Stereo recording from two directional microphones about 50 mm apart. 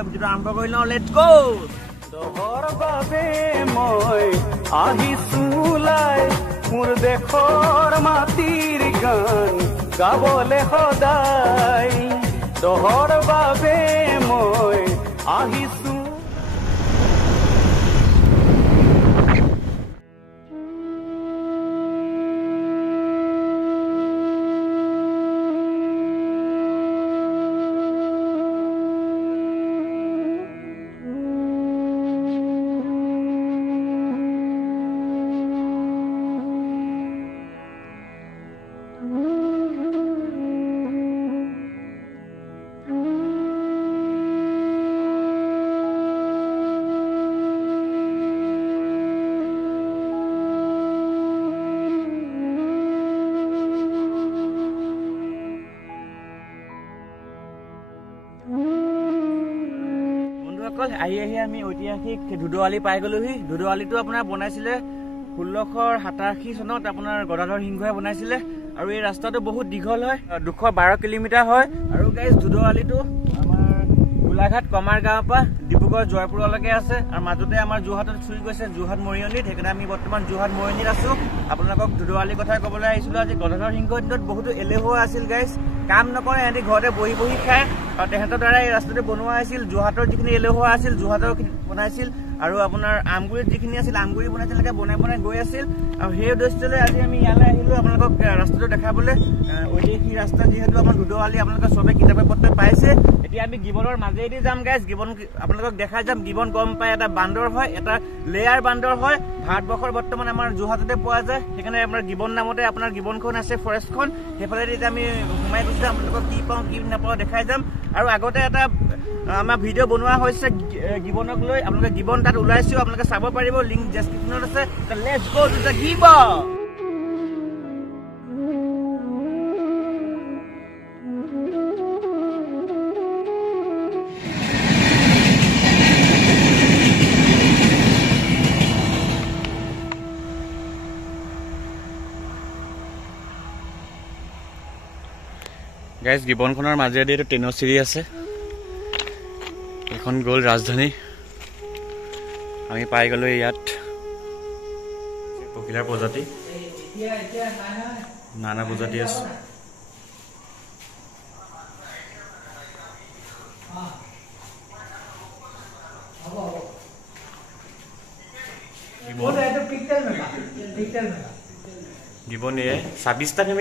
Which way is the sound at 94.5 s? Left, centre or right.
Right.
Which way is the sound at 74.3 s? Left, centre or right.
Right.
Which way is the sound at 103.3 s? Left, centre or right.
Centre.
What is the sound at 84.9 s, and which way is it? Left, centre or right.
Speech, right.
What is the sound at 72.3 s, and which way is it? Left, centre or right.
Speech, right.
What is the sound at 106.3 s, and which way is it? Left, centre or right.
A man's voice, right.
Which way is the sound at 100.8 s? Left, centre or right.
Right.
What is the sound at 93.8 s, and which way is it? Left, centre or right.
Speech, right.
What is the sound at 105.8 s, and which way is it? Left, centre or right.
Speech, right.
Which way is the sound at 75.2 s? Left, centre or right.
Right.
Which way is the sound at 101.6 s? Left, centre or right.
Right.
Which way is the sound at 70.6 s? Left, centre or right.
Right.